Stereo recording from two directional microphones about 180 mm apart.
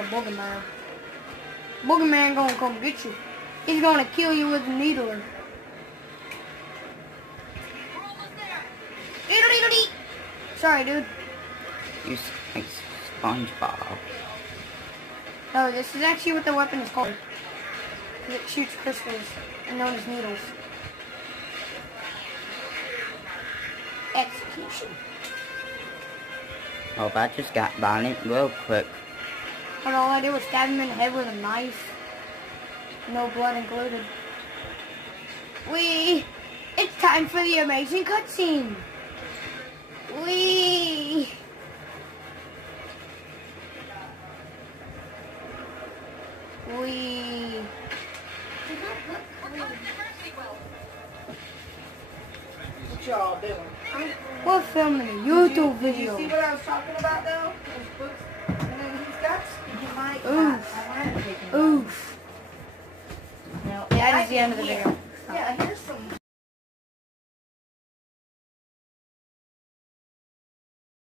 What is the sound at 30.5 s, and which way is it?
Speech, 15° right (ahead or behind).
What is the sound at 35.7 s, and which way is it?
A woman's voice, 20° right (ahead or behind).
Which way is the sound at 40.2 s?
20° right (ahead or behind).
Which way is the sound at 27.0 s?
5° right (ahead or behind).